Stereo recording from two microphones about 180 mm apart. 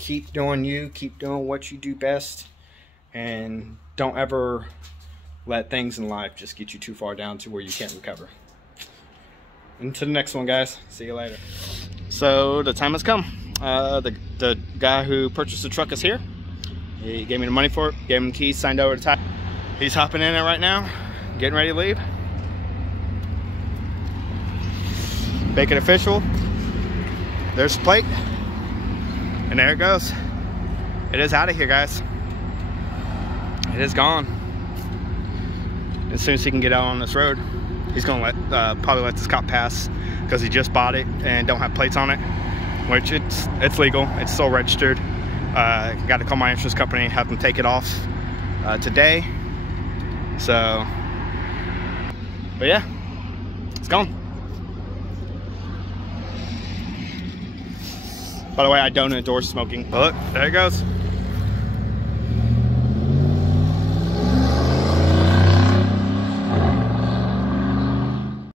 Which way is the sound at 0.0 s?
15° right (ahead or behind).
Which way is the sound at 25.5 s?
15° right (ahead or behind).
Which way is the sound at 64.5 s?
Centre (ahead or behind).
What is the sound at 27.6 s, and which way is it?
Speech, 15° right (ahead or behind).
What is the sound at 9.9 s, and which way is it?
Speech, 10° right (ahead or behind).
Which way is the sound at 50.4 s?
15° right (ahead or behind).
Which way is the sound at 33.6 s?
15° right (ahead or behind).